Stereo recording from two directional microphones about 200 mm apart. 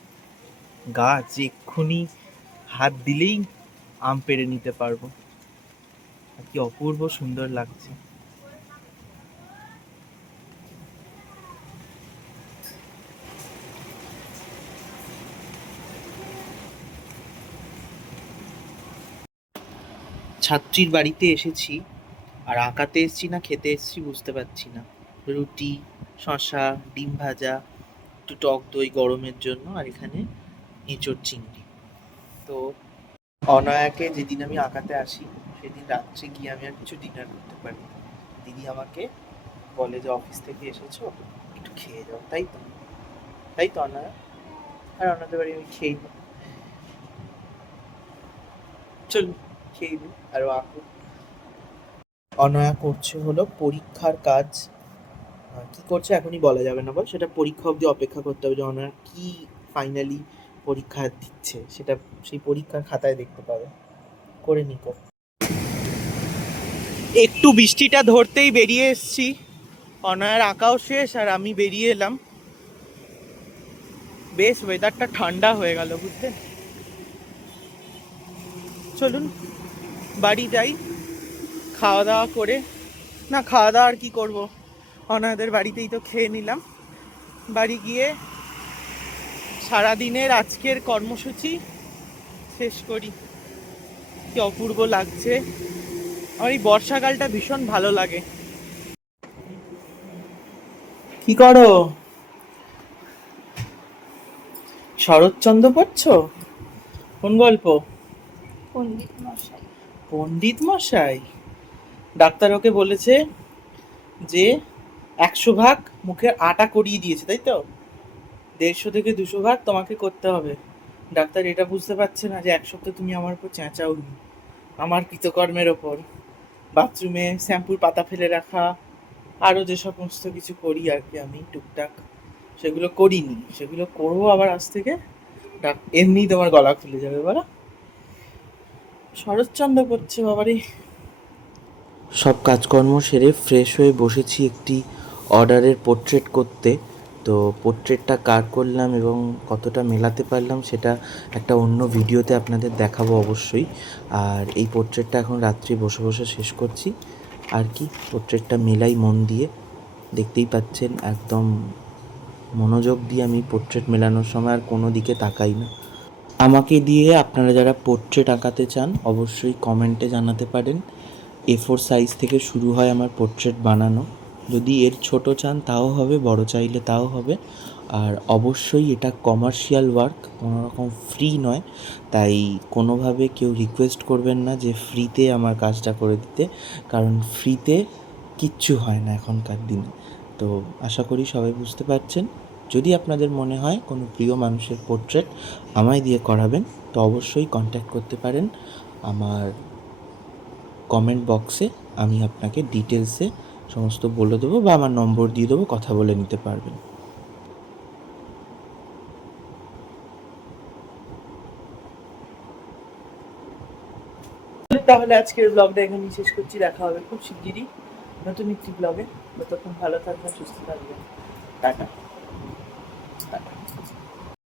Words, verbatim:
গাছ এক্ষুনি হাত দিলেই আম পেড়ে নিতে পারবো। কি অপূর্ব সুন্দর লাগছে। ছাত্রীর বাড়িতে এসেছি, আর আঁকাতে এসছি না খেতে এসছি বুঝতে পারছি না। রুটি, শশা, ডিম ভাজা, একটু টক দই গরমের জন্য, আর এখানে এঁচোড় চিংড়ি। তো অনায়াকে যেদিন আমি আঁকাতে আসি সেদিন রাত্রে গিয়ে আমি আর কিছু ডিনার করতে পারি। দিদি আমাকে বলে যে অফিস থেকে এসেছো একটু খেয়ে যাও, তাই তো তাই তো অনায়া। আর অনাদের বাড়ি আমি খেয়ে নিই, চল খেয়ে নিই আর আঁকুক। অনয়া করছে হলো পরীক্ষার কাজ। কি করছে এখনই বলা যাবে না, বল। সেটা পরীক্ষা অবধি অপেক্ষা করতে হবে যে অনয়া কি ফাইনালি পরীক্ষা দিচ্ছে, সেটা সেই পরীক্ষার খাতায় দেখতে পাবে। করে নিকো। একটু বৃষ্টিটা ধরতেই বেরিয়ে এসছি। অনয়ার আঁকাও শেষ আর আমি বেরিয়ে এলাম। বেশ ওয়েদারটা ঠান্ডা হয়ে গেল বুঝলেন। চলুন বাড়ি যাই, খাওয়া দাওয়া করে। না খাওয়া দাওয়া আর কি করবো, অনাদের বাড়িতেই তো খেয়ে নিলাম। বাড়ি গিয়ে সারাদিনের আজকের কর্মসূচি শেষ করি। কি অপূর্ব লাগছে। আমার এই বর্ষাকালটা ভীষণ ভালো লাগে। কি করো? শরৎচন্দ্র পড়ছো? কোন গল্প? পণ্ডিত মশাই। পণ্ডিত মশাই ডাক্তার ওকে বলেছে যে একশো ভাগ মুখে আটা করিয়ে দিয়েছে, তাই তো? দেড়শো থেকে দুশো ভাগ তোমাকে করতে হবে। ডাক্তার এটা বুঝতে পারছে না যে এক সপ্তাহ তুমি আমার উপর চেঁচাওনি, আমার কৃতকর্মের ওপর। বাথরুমে শ্যাম্পুর পাতা ফেলে রাখা, আরও যে সমস্ত কিছু করি আর কি আমি টুকটাক, সেগুলো করিনি। সেগুলো করবো আবার আজ থেকে। এমনি তোমার গলা খুলে যাবে বলো। শরৎচন্দ্র করছে বাবারে। সব কাজকর্ম সেরে ফ্রেশ হয়ে বসেছি একটি অর্ডারের পোর্ট্রেট করতে। তো পোর্ট্রেটটা কার করলাম এবং কতটা মেলাতে পারলাম সেটা একটা অন্য ভিডিওতে আপনাদের দেখাবো অবশ্যই। আর এই পোর্ট্রেটটা এখন রাত্রি বসে বসে শেষ করছি আর কি। পোর্ট্রেটটা মেলাই মন দিয়ে, দেখতেই পাচ্ছেন একদম মনোযোগ দিয়ে আমি পোর্ট্রেট মেলানোর সময় আর কোনো দিকে তাকাই না। আমাকে দিয়ে আপনারা যারা পোর্ট্রেট আঁকাতে চান অবশ্যই কমেন্টে জানাতে পারেন। এ ফোর সাইজ থেকে শুরু হয় আমার পোর্ট্রেট বানানো। যদি এর ছোট চান তাও হবে, বড় চাইলে তাও হবে। আর অবশ্যই এটা কমার্শিয়াল ওয়ার্ক, কোনো রকম ফ্রি নয়। তাই কোনোভাবে কেউ রিকোয়েস্ট করবেন না যে ফ্রিতে আমার কাজটা করে দিতে, কারণ ফ্রিতে কিচ্ছু হয় না এখনকার দিনে। তো আশা করি সবাই বুঝতে পারছেন। যদি আপনাদের মনে হয় কোনো প্রিয় মানুষের পোর্ট্রেট আমায় দিয়ে করাবেন তো অবশ্যই কন্ট্যাক্ট করতে পারেন আমার কমেন্ট বক্সে। আমি আপনাকে ডিটেলসে সমস্ত বলে দেবো বা আমার নম্বর দিয়ে দেবো, কথা বলে নিতে পারবেন। তাহলে আজকের ব্লগটা এখানে শেষ করছি। দেখা হবে খুব শিগগিরই নতুন একটি ব্লগে। ততক্ষণ ভালো থাকবেন, সুস্থ থাকবেন। টাটা।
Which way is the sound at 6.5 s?
10° left (ahead or behind).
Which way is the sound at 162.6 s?
20° right (ahead or behind).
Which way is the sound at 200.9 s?
25° right (ahead or behind).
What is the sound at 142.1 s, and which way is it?
Speech, 25° right (ahead or behind).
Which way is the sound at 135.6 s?
10° left (ahead or behind).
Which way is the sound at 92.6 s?
10° left (ahead or behind).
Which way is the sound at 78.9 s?
20° left (ahead or behind).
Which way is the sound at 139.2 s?
Centre (ahead or behind).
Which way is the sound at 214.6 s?
10° left (ahead or behind).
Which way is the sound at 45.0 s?
5° left (ahead or behind).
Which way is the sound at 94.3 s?
5° left (ahead or behind).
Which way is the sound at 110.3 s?
5° left (ahead or behind).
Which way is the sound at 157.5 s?
25° right (ahead or behind).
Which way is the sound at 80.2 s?
10° left (ahead or behind).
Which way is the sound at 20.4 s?
Centre (ahead or behind).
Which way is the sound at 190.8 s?
30° right (ahead or behind).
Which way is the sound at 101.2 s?
15° left (ahead or behind).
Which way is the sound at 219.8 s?
15° left (ahead or behind).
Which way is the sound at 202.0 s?
25° right (ahead or behind).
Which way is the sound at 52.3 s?
Centre (ahead or behind).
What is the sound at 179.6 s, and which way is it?
Speech, 25° right (ahead or behind).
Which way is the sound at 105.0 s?
10° left (ahead or behind).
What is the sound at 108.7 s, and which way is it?
Speech, 30° right (ahead or behind).